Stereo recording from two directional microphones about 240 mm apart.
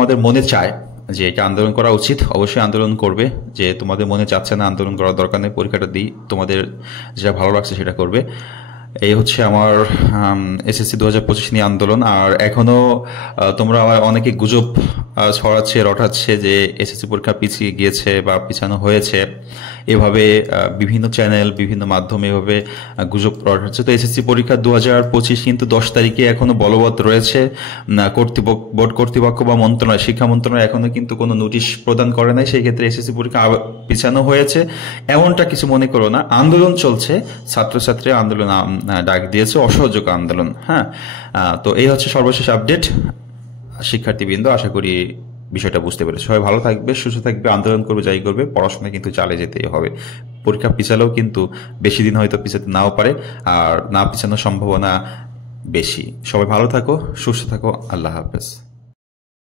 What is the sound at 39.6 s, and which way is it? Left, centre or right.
A man's voice, left.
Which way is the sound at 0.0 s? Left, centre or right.
Left.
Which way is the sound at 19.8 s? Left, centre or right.
Left.